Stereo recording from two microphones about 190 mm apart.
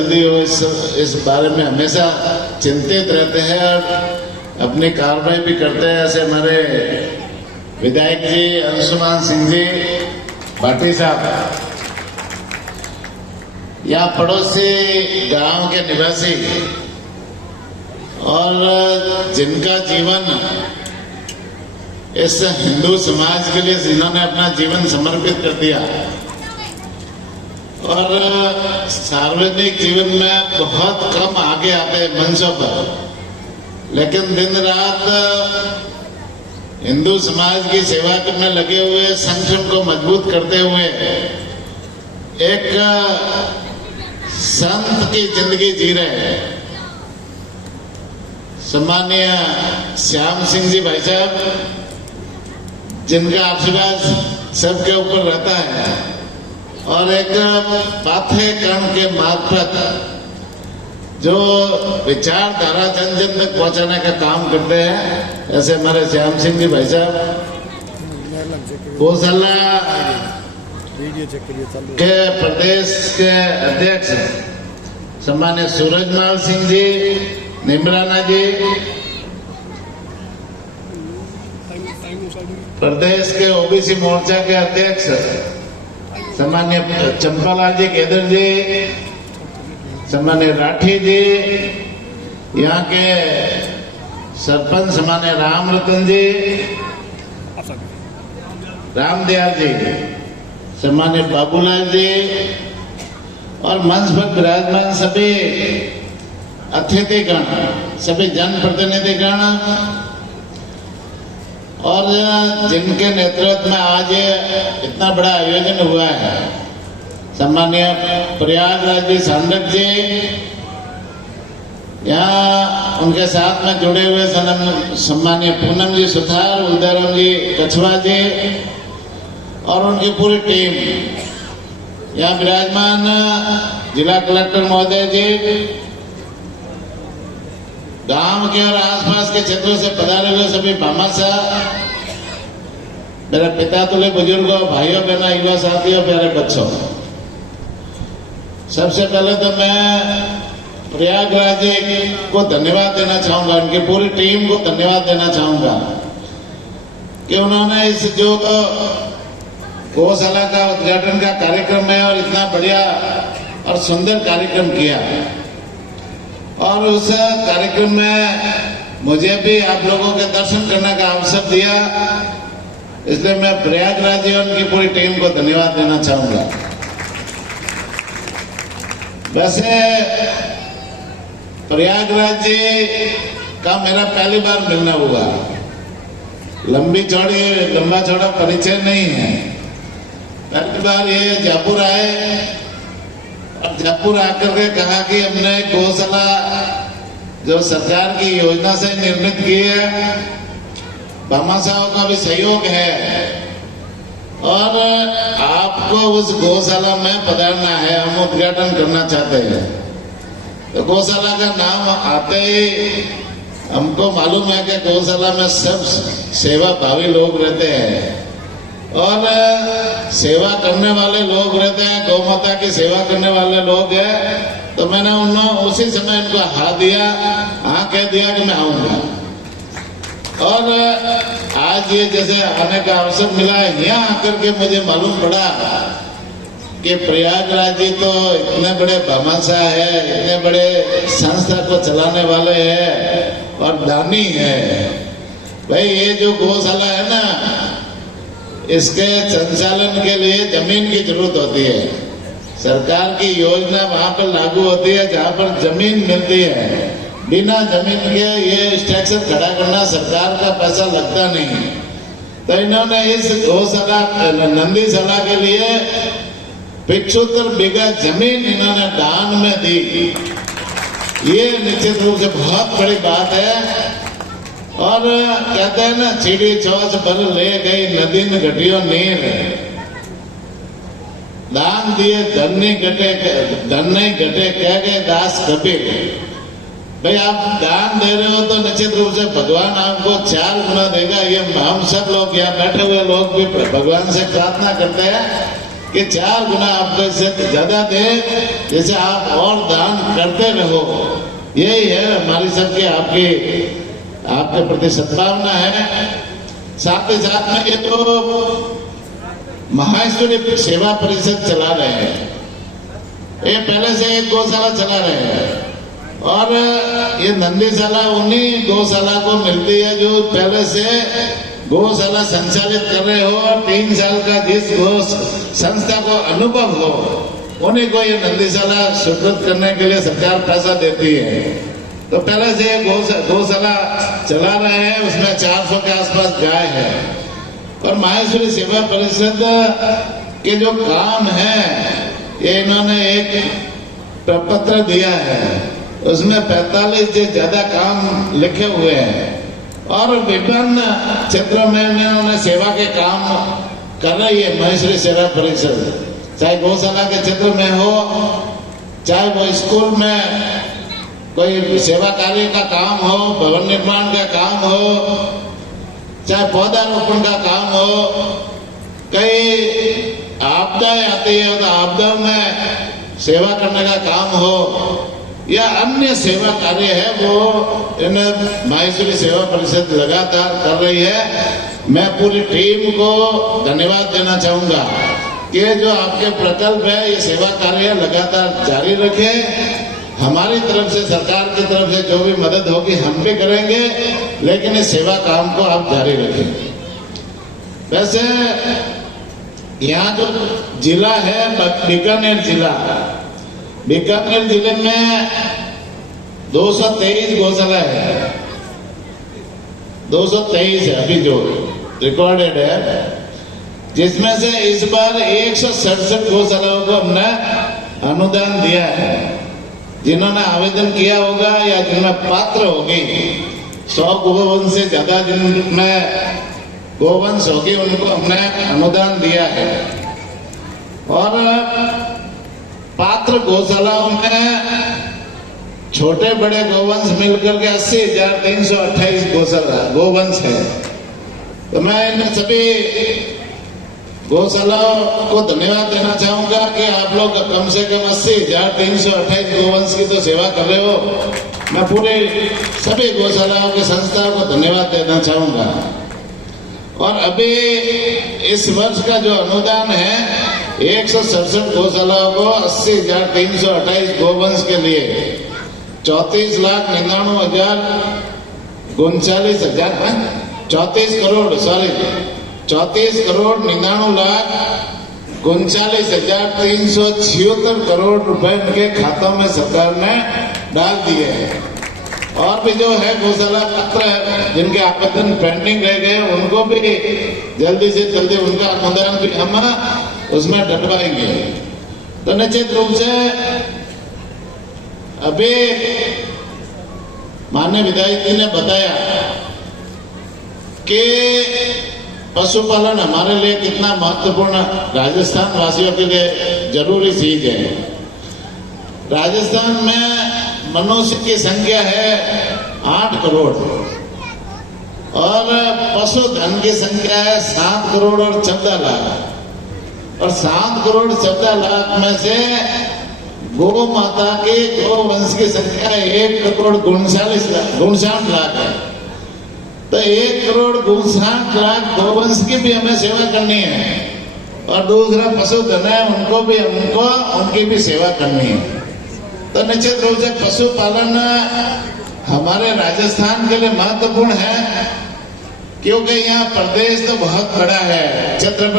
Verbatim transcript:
इस इस बारे में हमेशा चिंतित रहते हैं और अपनी कार्रवाई भी करते हैं। ऐसे हमारे विधायक जी अंशुमान सिंह जी भाटी साहब, यहाँ पड़ोसी गांव के निवासी और जिनका जीवन इस हिंदू समाज के लिए, जिन्होंने अपना जीवन समर्पित कर दिया और सार्वजनिक जीवन में बहुत कम आगे आते हैं मंचों पर, लेकिन दिन रात हिंदू समाज की सेवा करने लगे हुए, संगठन को मजबूत करते हुए एक संत की जिंदगी जी रहे हैं। सम्मानीय श्याम सिंह जी भाई साहब, जिनका आशीर्वाद सबके ऊपर रहता है और एक पाठ्यक्रम के मार्फत जो विचारधारा जन जन तक पहुंचाने का काम करते हैं। ऐसे हमारे श्याम सिंह जी भाई साहब गौशाला के प्रदेश के अध्यक्ष सम्मानित सूरजमाल सिंह जी, निमराना जी, प्रदेश के ओबीसी मोर्चा के अध्यक्ष सम्मान्य चंपालाल जी केदर जी, सम्मान्य राठी जी, यहाँ के सरपंच सम्मान्य राम रतन जी, रामदयाल जी, सम्मान्य बाबूलाल जी और मंच पर विराजमान सभी अतिथिगण, सभी जनप्रतिनिधिगण और जिनके नेतृत्व में आज इतना बड़ा आयोजन हुआ है, सम्मानीय प्रयागराज जी सांडक जी, यहाँ उनके साथ में जुड़े हुए सम्मानीय पूनम जी सुथार, उदयराम जी कछवा जी और उनकी पूरी टीम, यहाँ विराजमान जिला कलेक्टर महोदय जी, गांव के और आसपास के क्षेत्रों से पधारे हुए सभी भामाशाह, मेरे पिता तुल्य बुजुर्गों, भाइयों बहनों, युवा साथियों, प्यारे बच्चों, सबसे पहले तो मैं प्रयागराज जी को धन्यवाद देना चाहूंगा, उनकी पूरी टीम को धन्यवाद देना चाहूंगा कि उन्होंने इस जो तो गौशाला का उद्घाटन का कार्यक्रम है और इतना बढ़िया और सुंदर कार्यक्रम किया और उस कार्यक्रम में मुझे भी आप लोगों के दर्शन करने का अवसर दिया, इसलिए मैं प्रयागराज जी और उनकी पूरी टीम को धन्यवाद देना चाहूंगा। वैसे प्रयागराज जी का मेरा पहली बार मिलना हुआ, लंबी चौड़ी लंबा चौड़ा परिचय नहीं है। पहली बार ये जयपुर आए और जयपुर आकर के कहा कि हमने गौशाला जो सरकार की योजना से निर्मित की है, भामाशाहों का भी सहयोग है और आपको उस गौशाला में पधारना है, हम उद्घाटन करना चाहते हैं। तो गौशाला का नाम आते ही हमको मालूम है कि गौशाला में सब सेवा भावी लोग रहते हैं और सेवा करने वाले लोग रहते हैं, गौ माता की सेवा करने वाले लोग हैं। तो मैंने उन्होंने उसी समय इनको हाँ दिया, हाँ कह दिया कि मैं आऊंगा और आज ये जैसे आने का अवसर मिला है, यहाँ आकर के मुझे मालूम पड़ा कि प्रयागराज जी तो इतने बड़े भामाशाह है, इतने बड़े संस्था को चलाने वाले हैं और दानी है। भाई ये जो गौशाला है ना, इसके संचालन के लिए जमीन की जरूरत होती है। सरकार की योजना वहां पर लागू होती है जहां पर जमीन मिलती है। बिना जमीन के ये स्ट्रक्चर खड़ा करना सरकार का पैसा लगता नहीं। तो इन्होंने इस गौशाला नंदीशाला के लिए पिछहत्तर बीघा जमीन इन्होंने दान में दी। ये निश्चित रूप से बहुत बड़ी बात है। और कहते हैं ना, चिड़ी चौच भर ले गई नदी में घटियो नीर, दान दिए धन नहीं घटे, धन नहीं घटे कह गए दास कबीर। भाई आप दान दे रहे हो तो निश्चित रूप से भगवान आपको चार गुना देगा। ये हम सब लोग यहाँ बैठे हुए लोग भी भगवान से प्रार्थना करते हैं कि चार गुना आपको इससे ज्यादा दे, जैसे आप और दान करते रहो। यही है हमारी सबकी आपकी आपके प्रति सद्भावना है। साथ ही साथ में ये तो महाईश्वरी सेवा परिषद चला रहे हैं, ये पहले से एक गौशाला चला रहे हैं और ये नंदीशाला उन्हीं गौशाला को मिलती है जो पहले से गौशाला संचालित कर रहे हो और तीन साल का जिस गौ संस्था को अनुभव हो उन्हीं को ये नंदीशाला स्वीकृत करने के लिए सरकार पैसा देती है। तो पहले से गौशाला चला रहे हैं, उसमें चार सौ के आसपास गाय है। और माहेश्वरी सेवा परिषद के जो काम है ये इन्होंने एक प्रपत्र दिया है, उसमें पैंतालीस से ज्यादा काम लिखे हुए हैं और विभिन्न क्षेत्रों में उन्होंने सेवा के काम कर रही है माहेश्वरी सेवा परिषद। चाहे गौशाला के क्षेत्र में हो, चाहे वो स्कूल में कोई सेवा कार्य का काम हो, भवन निर्माण का काम हो, चाहे पौधारोपण का काम हो, कई आपदाएं आती है तो आपदाओं में सेवा करने का काम हो या अन्य सेवा कार्य है वो इन माहेश्वरी सेवा परिषद लगातार कर रही है। मैं पूरी टीम को धन्यवाद देना चाहूंगा कि जो आपके प्रकल्प है ये सेवा कार्य लगातार जारी रखे। हमारी तरफ से, सरकार की तरफ से जो भी मदद होगी हम भी करेंगे, लेकिन इस सेवा काम को आप जारी रखें। वैसे यहाँ जो जिला है बीकानेर जिला, बीकानेर जिले में दो सौ तेईस गौशाला है, दो सौ तेईस है अभी जो रिकॉर्डेड है, जिसमें से इस बार एक सौ सड़सठ गौशालाओं को हमने अनुदान दिया है। जिन्होंने आवेदन किया होगा या जिनमें पात्र होगी, सौ गोवंश से ज्यादा जिनमें गोवंश होगी उनको हमने अनुदान दिया है। और पात्र गौशालाओं में छोटे बड़े गोवंश मिलकर के अस्सी हजार तीन सौ अट्ठाईस गौशाला गोवंश है। तो मैं इन सभी गौशालाओं को धन्यवाद देना चाहूंगा कि आप लोग कम से कम अस्सी हजार तीन सौ अट्ठाईस गोवंश की तो सेवा कर रहे हो। मैं पूरे सभी गौशालाओं के संस्थाओं को धन्यवाद देना चाहूंगा। और अभी इस वर्ष का जो अनुदान है एक सौ सड़सठ गौशालाओं को अस्सी हजार तीन सौ अट्ठाईस गोवंश के लिए चौतीस लाख निन्यानवे हजार उनचालीस हजार चौतीस करोड़ सॉरी चौतीस करोड़ निन्यानवे लाख उनचालीस हजार तीन सौ छिहत्तर करोड़ रुपए इनके खातों में सरकार ने डाल दिए हैं। और भी जो है गौशाला पत्र जिनके आवेदन पेंडिंग रह गए उनको भी जल्दी से जल्दी उनका अनुदान भी हम उसमें डटवाएंगे। तो निश्चित रूप से अभी माननीय विधायक जी ने बताया कि पशुपालन हमारे लिए कितना महत्वपूर्ण राजस्थान वासियों के लिए जरूरी चीज है। राजस्थान में मनुष्य की संख्या है आठ करोड़ और पशुधन की संख्या है सात करोड़ और चौदह लाख और सात करोड़ चौदह लाख में से गौ माता के गौ वंश की संख्या एक करोड़ उनचालीस लाख उनसाठ लाख है। तो एक करोड़ उनसाठ लाख गौवंश की भी हमें सेवा करनी है और दूसरा पशुधन है उनको भी हमको उनकी भी सेवा करनी है। तो निश्चित रूप से पशुपालन हमारे राजस्थान के लिए महत्वपूर्ण है क्योंकि यहाँ प्रदेश तो बहुत बड़ा है। छत्रपति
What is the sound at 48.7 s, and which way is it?
A man's voice, 35° right (ahead or behind).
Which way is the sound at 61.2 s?
35° right (ahead or behind).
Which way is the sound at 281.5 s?
40° right (ahead or behind).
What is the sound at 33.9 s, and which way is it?
A man's voice, 35° right (ahead or behind).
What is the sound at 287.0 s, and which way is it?
A man's voice, 40° right (ahead or behind).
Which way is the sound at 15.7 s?
65° right (ahead or behind).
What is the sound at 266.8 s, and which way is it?
A man's voice, 40° right (ahead or behind).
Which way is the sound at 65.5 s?
35° right (ahead or behind).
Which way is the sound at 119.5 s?
35° right (ahead or behind).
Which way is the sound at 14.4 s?
20° right (ahead or behind).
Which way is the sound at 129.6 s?
35° right (ahead or behind).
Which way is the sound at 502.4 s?
35° right (ahead or behind).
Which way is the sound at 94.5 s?
50° right (ahead or behind).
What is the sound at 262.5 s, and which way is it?
A man's voice, 40° right (ahead or behind).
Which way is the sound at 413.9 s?
35° right (ahead or behind).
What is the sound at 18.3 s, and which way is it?
A man's voice, 35° right (ahead or behind).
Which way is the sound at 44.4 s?
35° right (ahead or behind).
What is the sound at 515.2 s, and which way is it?
A man's voice, 40° right (ahead or behind).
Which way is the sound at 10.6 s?
15° left (ahead or behind).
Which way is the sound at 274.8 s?
40° right (ahead or behind).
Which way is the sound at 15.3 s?
45° right (ahead or behind).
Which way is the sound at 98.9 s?
50° right (ahead or behind).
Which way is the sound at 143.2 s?
35° right (ahead or behind).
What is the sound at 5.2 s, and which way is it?
A man's voice, 65° right (ahead or behind).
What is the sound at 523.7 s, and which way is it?
A man's voice, 35° right (ahead or behind).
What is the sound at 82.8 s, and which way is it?
A man's voice, 55° right (ahead or behind).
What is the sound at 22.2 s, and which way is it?
A man's voice, 35° right (ahead or behind).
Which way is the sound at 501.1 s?
35° right (ahead or behind).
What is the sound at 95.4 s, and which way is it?
Mantra, 50° right (ahead or behind).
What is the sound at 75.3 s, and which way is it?
A man's voice, 60° right (ahead or behind).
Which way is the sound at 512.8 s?
40° right (ahead or behind).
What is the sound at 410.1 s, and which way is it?
A man's voice, 35° right (ahead or behind).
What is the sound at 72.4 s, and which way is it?
A man's voice, 50° right (ahead or behind).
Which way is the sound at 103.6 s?
35° right (ahead or behind).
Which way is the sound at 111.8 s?
35° right (ahead or behind).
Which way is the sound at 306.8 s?
40° right (ahead or behind).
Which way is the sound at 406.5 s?
35° right (ahead or behind).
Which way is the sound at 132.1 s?
35° right (ahead or behind).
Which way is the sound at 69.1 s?
40° right (ahead or behind).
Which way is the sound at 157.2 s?
35° right (ahead or behind).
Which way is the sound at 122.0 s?
35° right (ahead or behind).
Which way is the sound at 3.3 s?
40° right (ahead or behind).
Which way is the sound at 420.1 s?
40° right (ahead or behind).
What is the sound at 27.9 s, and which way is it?
A man's voice, 35° right (ahead or behind).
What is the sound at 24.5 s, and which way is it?
A man's voice, 35° right (ahead or behind).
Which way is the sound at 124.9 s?
30° right (ahead or behind).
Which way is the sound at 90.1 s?
50° right (ahead or behind).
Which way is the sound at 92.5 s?
50° right (ahead or behind).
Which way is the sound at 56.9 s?
40° right (ahead or behind).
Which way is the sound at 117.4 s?
35° right (ahead or behind).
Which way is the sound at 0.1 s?
40° right (ahead or behind).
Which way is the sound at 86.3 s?
50° right (ahead or behind).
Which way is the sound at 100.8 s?
40° right (ahead or behind).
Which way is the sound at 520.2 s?
35° right (ahead or behind).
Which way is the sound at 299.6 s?
40° right (ahead or behind).